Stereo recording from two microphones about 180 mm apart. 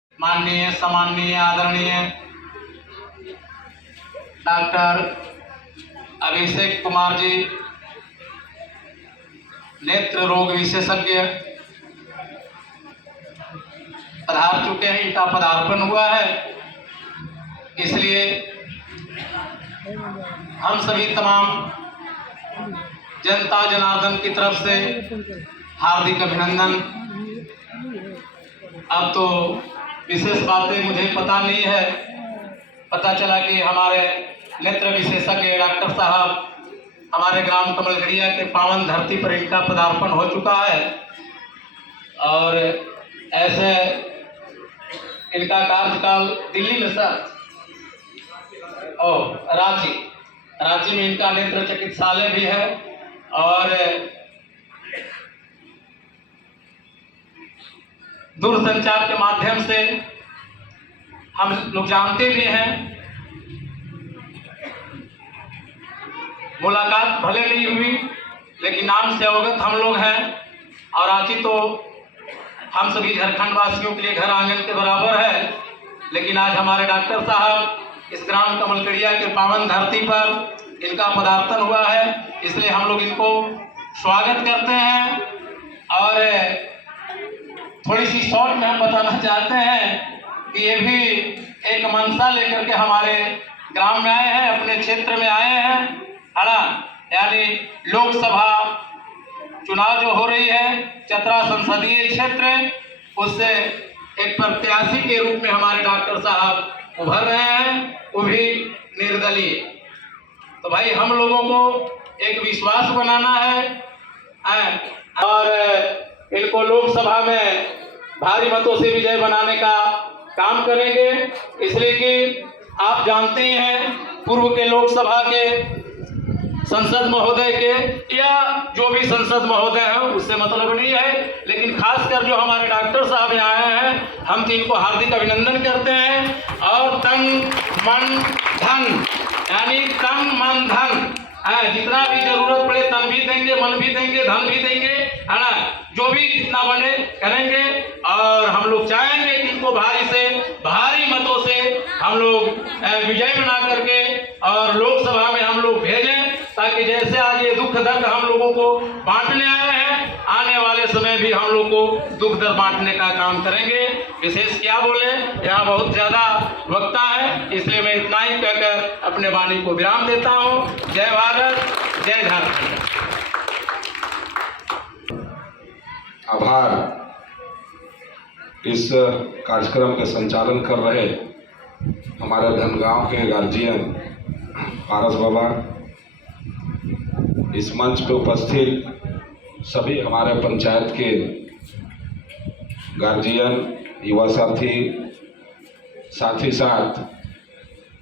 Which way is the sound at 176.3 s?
40° left (ahead or behind).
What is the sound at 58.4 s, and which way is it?
A man's voice, 10° left (ahead or behind).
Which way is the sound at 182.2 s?
40° left (ahead or behind).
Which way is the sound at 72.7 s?
10° left (ahead or behind).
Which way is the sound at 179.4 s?
40° left (ahead or behind).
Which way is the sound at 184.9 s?
40° left (ahead or behind).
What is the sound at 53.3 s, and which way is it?
A man's voice, 20° left (ahead or behind).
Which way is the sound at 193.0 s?
60° left (ahead or behind).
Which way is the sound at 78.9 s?
10° left (ahead or behind).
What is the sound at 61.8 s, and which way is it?
A man's voice, 10° left (ahead or behind).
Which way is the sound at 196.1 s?
60° left (ahead or behind).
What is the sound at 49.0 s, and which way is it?
A man's voice, 35° left (ahead or behind).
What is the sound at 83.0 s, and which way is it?
Speech, 40° left (ahead or behind).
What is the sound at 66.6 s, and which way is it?
A man's voice, 10° left (ahead or behind).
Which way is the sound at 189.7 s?
60° left (ahead or behind).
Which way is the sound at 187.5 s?
40° left (ahead or behind).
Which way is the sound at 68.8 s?
10° left (ahead or behind).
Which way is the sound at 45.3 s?
35° left (ahead or behind).